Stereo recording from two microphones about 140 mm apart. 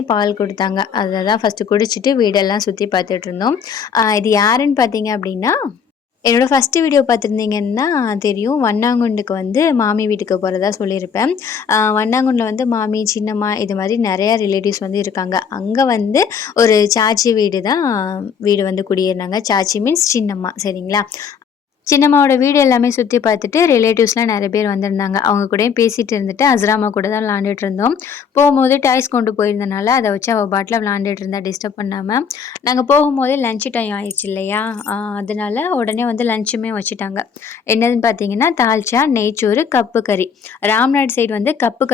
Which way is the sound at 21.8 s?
20° left (ahead or behind).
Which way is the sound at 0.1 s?
30° left (ahead or behind).